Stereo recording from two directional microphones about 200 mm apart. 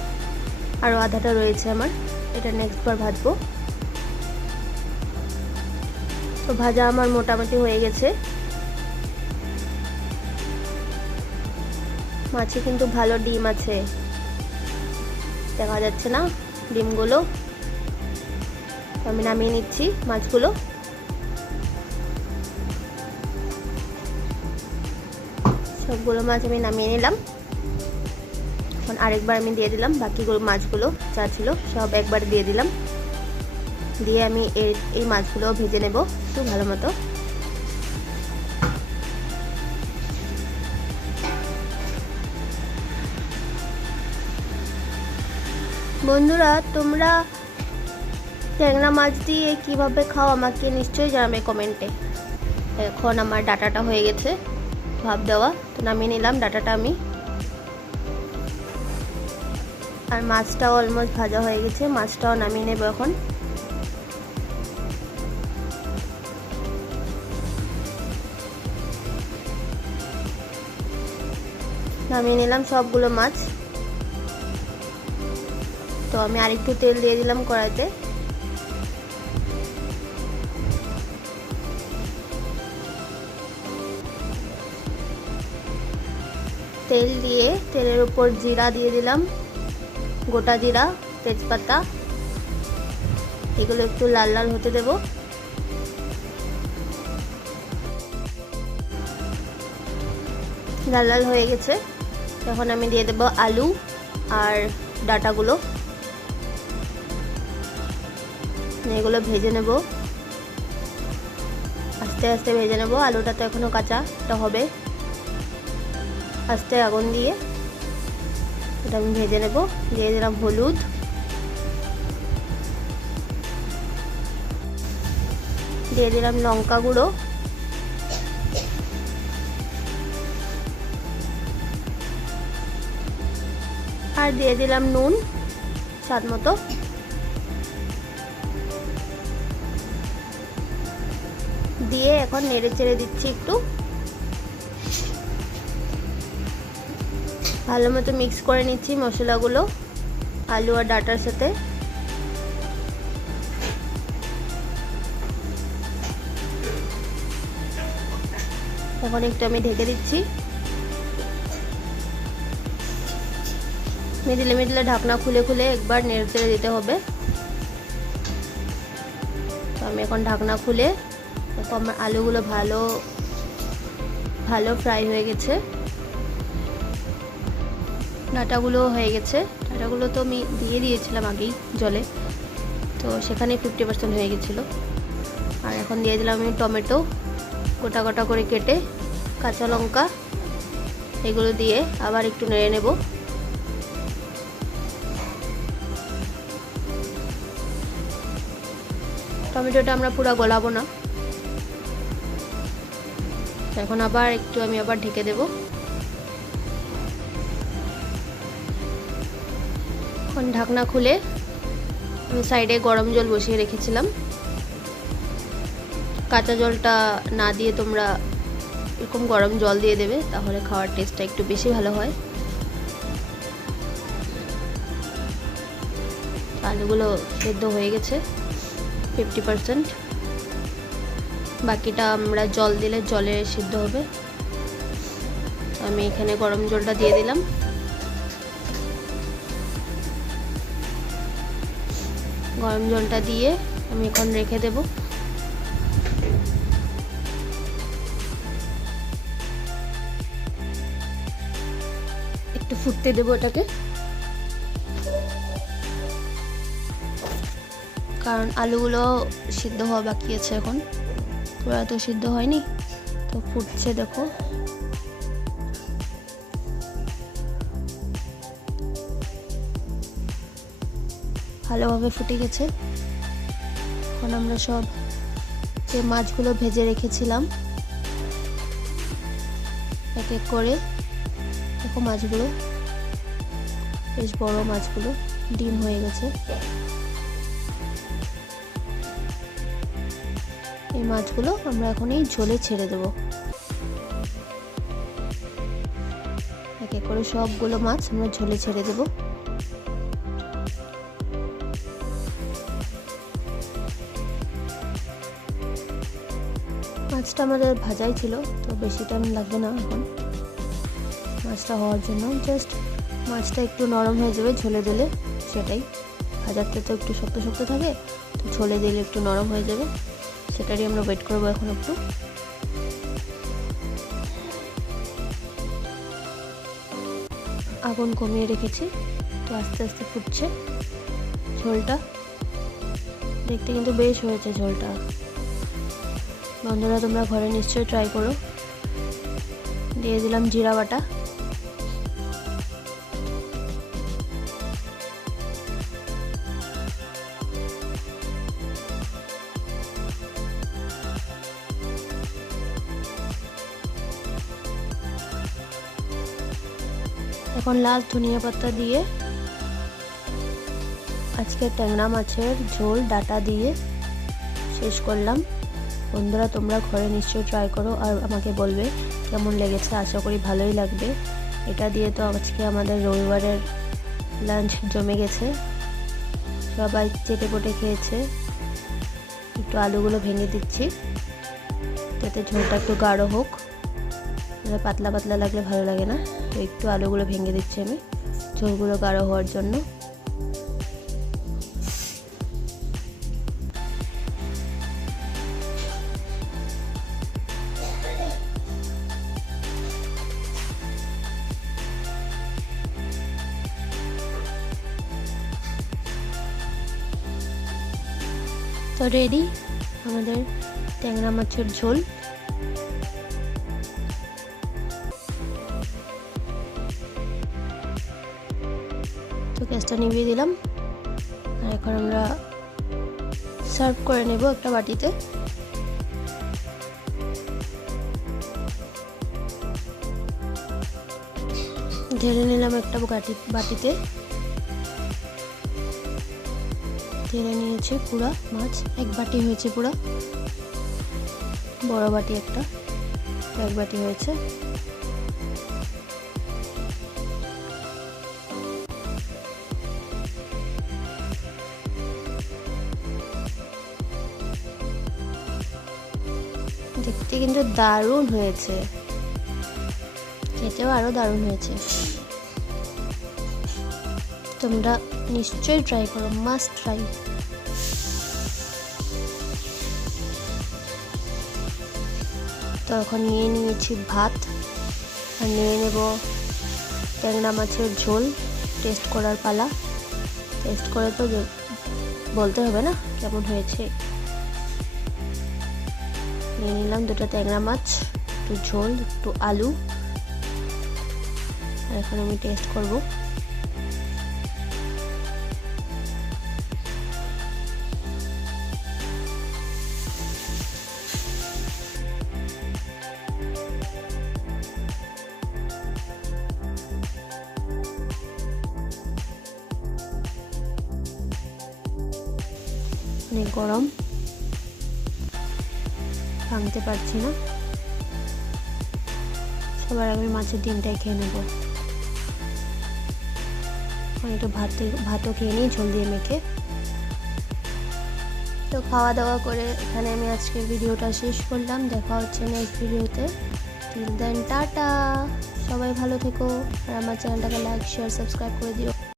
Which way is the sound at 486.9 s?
10° left (ahead or behind).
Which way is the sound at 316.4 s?
10° left (ahead or behind).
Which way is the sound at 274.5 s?
15° left (ahead or behind).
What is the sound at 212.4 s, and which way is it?
Speech, 5° left (ahead or behind).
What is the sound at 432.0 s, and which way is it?
Speech, 15° left (ahead or behind).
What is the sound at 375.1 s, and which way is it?
Speech, 10° left (ahead or behind).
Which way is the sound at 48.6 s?
10° left (ahead or behind).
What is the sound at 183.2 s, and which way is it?
Speech, 5° left (ahead or behind).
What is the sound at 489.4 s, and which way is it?
Speech, 15° left (ahead or behind).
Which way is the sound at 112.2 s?
10° left (ahead or behind).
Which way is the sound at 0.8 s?
10° left (ahead or behind).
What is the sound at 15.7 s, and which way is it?
Speech, 10° left (ahead or behind).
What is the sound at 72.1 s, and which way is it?
A woman's voice, 15° left (ahead or behind).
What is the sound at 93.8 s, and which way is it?
Speech, 10° left (ahead or behind).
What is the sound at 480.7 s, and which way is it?
Speech, 10° left (ahead or behind).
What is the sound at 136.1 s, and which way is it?
Speech, 10° left (ahead or behind).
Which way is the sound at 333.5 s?
10° left (ahead or behind).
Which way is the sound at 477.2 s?
10° left (ahead or behind).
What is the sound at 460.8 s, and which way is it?
Speech, 15° left (ahead or behind).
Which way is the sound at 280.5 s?
15° left (ahead or behind).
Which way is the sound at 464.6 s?
20° left (ahead or behind).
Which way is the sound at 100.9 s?
15° left (ahead or behind).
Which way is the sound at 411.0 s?
10° left (ahead or behind).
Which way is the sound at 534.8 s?
15° left (ahead or behind).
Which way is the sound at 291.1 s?
15° left (ahead or behind).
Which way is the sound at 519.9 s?
15° left (ahead or behind).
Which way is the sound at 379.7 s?
10° left (ahead or behind).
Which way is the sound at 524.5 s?
10° left (ahead or behind).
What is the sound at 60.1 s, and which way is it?
A woman's voice, 10° left (ahead or behind).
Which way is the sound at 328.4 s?
10° left (ahead or behind).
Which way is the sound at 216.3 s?
5° left (ahead or behind).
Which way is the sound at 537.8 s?
15° left (ahead or behind).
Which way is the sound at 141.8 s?
10° left (ahead or behind).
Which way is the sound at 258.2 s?
Centre (ahead or behind).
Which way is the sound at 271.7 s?
10° left (ahead or behind).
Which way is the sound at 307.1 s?
15° left (ahead or behind).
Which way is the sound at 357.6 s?
15° left (ahead or behind).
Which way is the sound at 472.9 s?
15° left (ahead or behind).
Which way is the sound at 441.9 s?
10° left (ahead or behind).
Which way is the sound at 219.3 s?
Centre (ahead or behind).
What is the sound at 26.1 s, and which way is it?
A woman's voice, 10° left (ahead or behind).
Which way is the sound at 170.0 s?
10° left (ahead or behind).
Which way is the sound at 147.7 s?
10° left (ahead or behind).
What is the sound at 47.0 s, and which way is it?
Music, 10° left (ahead or behind).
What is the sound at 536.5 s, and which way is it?
Speech, 5° left (ahead or behind).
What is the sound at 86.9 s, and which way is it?
A woman's voice, 15° left (ahead or behind).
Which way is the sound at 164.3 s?
10° left (ahead or behind).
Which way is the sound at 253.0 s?
20° left (ahead or behind).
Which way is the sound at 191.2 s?
5° left (ahead or behind).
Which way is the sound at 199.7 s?
5° left (ahead or behind).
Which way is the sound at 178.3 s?
5° left (ahead or behind).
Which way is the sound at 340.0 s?
10° left (ahead or behind).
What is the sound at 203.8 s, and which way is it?
Speech, 5° left (ahead or behind).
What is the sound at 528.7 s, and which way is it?
Speech, 15° left (ahead or behind).